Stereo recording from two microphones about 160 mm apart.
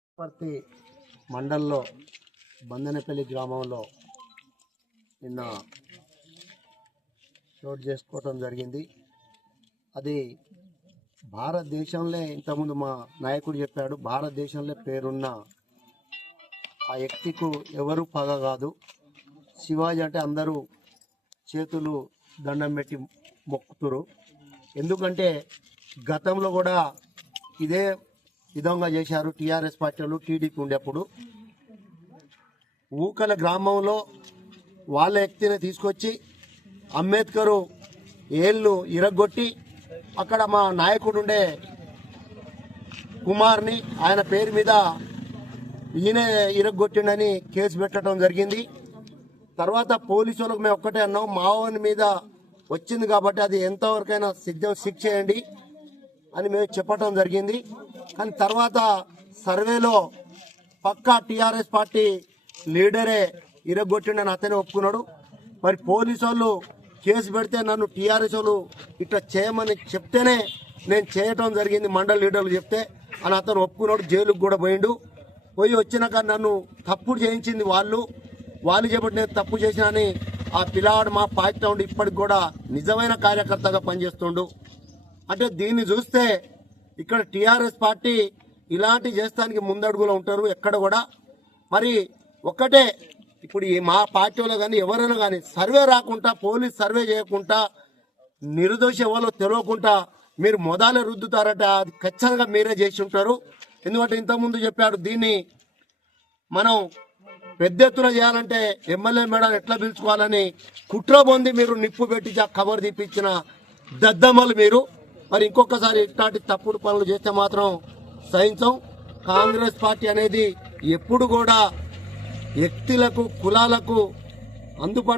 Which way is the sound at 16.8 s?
Centre (ahead or behind).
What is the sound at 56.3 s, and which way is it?
Speech, 25° right (ahead or behind).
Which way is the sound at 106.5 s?
35° right (ahead or behind).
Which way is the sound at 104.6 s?
35° right (ahead or behind).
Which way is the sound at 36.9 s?
10° right (ahead or behind).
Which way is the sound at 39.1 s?
15° right (ahead or behind).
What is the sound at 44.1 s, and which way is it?
Speech, 15° right (ahead or behind).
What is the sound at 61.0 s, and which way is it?
Speech, 25° right (ahead or behind).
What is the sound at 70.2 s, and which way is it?
Speech, 20° right (ahead or behind).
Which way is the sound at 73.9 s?
20° right (ahead or behind).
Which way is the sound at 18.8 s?
45° right (ahead or behind).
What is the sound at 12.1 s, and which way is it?
Speech, 5° right (ahead or behind).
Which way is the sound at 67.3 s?
25° right (ahead or behind).